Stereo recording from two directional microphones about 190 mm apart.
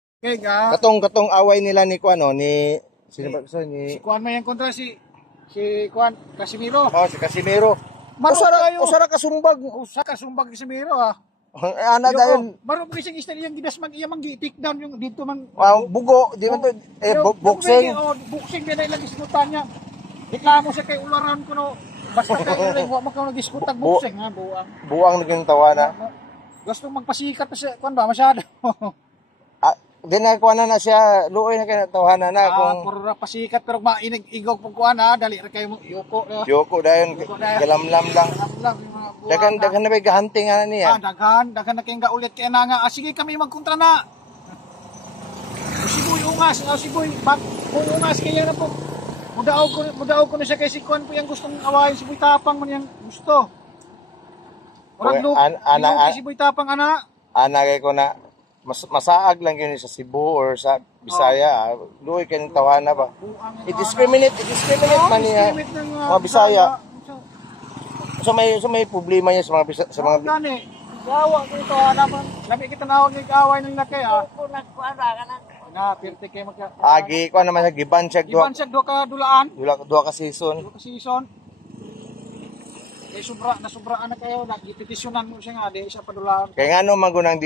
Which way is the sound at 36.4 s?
40° left (ahead or behind).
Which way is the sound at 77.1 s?
40° left (ahead or behind).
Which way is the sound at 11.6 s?
10° left (ahead or behind).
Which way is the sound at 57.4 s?
25° left (ahead or behind).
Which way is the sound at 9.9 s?
50° left (ahead or behind).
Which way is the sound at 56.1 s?
10° left (ahead or behind).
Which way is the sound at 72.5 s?
15° left (ahead or behind).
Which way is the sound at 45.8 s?
65° right (ahead or behind).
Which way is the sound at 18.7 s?
60° right (ahead or behind).